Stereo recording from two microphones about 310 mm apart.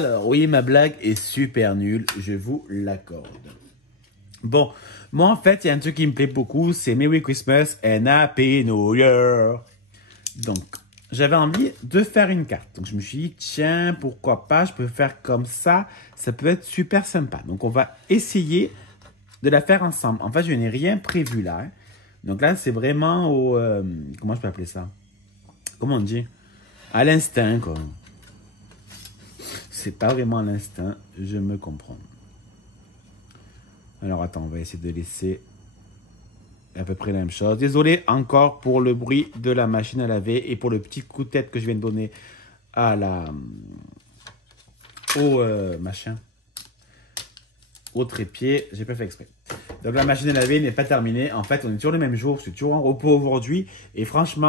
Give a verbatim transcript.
Alors oui, ma blague est super nulle, je vous l'accorde. Bon, moi en fait, il y a un truc qui me plaît beaucoup, c'est Merry Christmas and Happy New Year. Donc, j'avais envie de faire une carte. Donc, je me suis dit, tiens, pourquoi pas, je peux faire comme ça, ça peut être super sympa. Donc, on va essayer de la faire ensemble. En fait, je n'ai rien prévu là. Hein. Donc là, c'est vraiment au... Euh, comment je peux appeler ça? Comment on dit? À l'instinct, quoi. C'est pas vraiment l'instinct, je me comprends. Alors, attends, on va essayer de laisser à peu près la même chose. Désolé encore pour le bruit de la machine à laver et pour le petit coup de tête que je viens de donner à la... au euh, machin. Au trépied, j'ai pas fait exprès. Donc, la machine à laver n'est pas terminée. En fait, on est sur le même jour, je suis toujours en repos aujourd'hui. Et franchement,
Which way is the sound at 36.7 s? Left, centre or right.
Left.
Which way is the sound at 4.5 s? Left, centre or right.
Left.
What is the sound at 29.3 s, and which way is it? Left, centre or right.
Speech, left.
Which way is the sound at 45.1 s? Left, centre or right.
Left.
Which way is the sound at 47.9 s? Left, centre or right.
Left.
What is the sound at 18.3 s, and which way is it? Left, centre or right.
Speech, left.